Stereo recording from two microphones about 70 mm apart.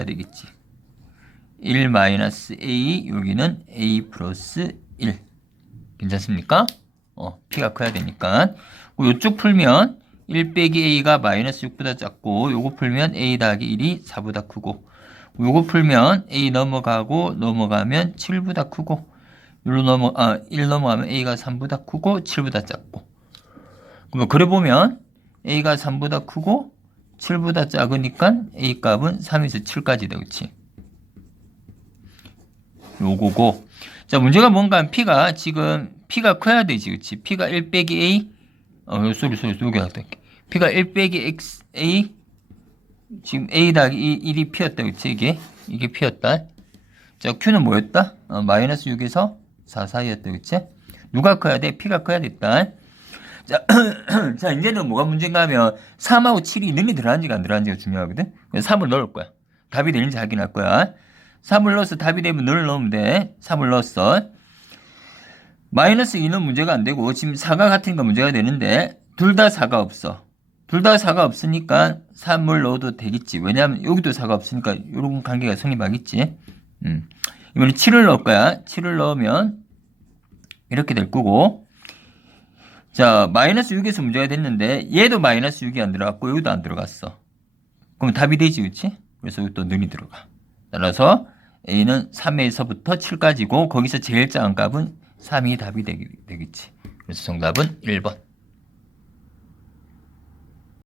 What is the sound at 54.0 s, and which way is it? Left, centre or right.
A man's voice, right.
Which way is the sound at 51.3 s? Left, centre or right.
Right.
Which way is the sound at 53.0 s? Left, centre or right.
Right.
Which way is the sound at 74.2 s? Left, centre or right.
Right.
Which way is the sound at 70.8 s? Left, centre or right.
Right.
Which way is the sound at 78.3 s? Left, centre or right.
Centre.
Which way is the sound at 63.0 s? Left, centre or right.
Right.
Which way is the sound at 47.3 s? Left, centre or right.
Right.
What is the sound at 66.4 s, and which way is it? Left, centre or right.
Speech, right.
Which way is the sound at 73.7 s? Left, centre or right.
Right.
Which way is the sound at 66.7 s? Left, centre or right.
Right.